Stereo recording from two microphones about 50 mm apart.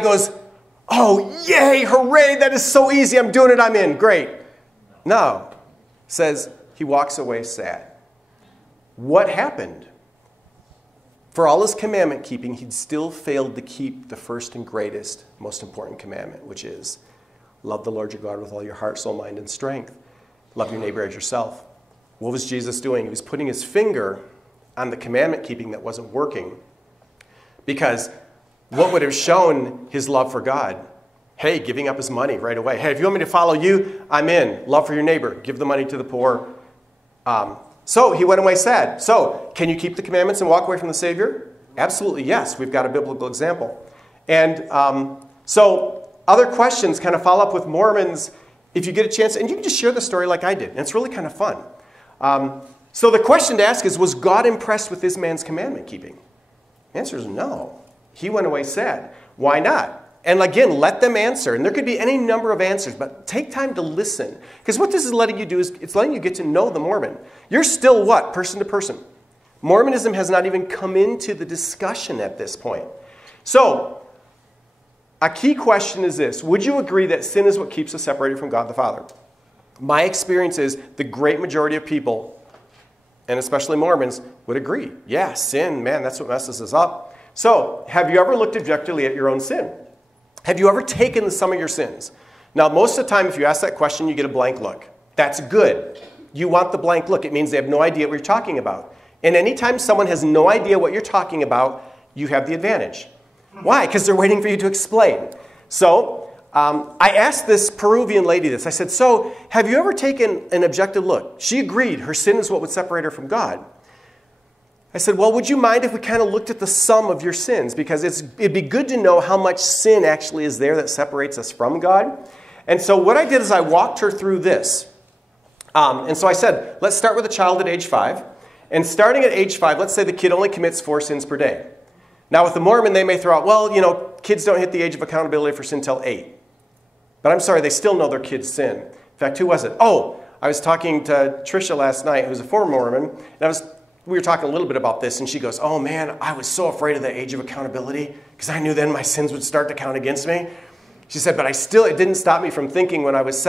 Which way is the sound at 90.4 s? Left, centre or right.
Centre.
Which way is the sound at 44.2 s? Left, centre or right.
Centre.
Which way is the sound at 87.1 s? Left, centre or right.
Centre.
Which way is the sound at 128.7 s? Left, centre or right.
Centre.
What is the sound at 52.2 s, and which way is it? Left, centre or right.
Speech, centre.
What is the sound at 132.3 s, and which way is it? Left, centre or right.
Speech, centre.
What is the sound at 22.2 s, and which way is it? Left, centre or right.
A man's voice, centre.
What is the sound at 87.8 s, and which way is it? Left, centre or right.
A man's voice, centre.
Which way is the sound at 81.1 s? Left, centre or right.
Centre.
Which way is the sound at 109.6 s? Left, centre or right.
Centre.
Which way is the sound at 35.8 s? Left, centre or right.
Centre.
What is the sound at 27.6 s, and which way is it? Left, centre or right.
A man's voice, centre.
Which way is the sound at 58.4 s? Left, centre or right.
Centre.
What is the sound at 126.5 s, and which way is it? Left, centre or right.
A man's voice, centre.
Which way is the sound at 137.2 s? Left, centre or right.
Centre.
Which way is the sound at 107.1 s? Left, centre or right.
Centre.